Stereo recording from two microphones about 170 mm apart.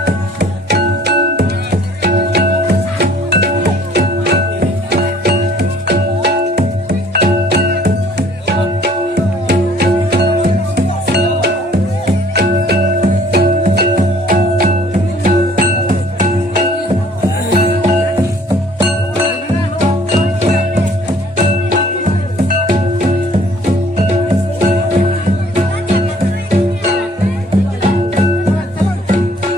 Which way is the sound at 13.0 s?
50° right (ahead or behind).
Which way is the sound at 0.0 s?
80° right.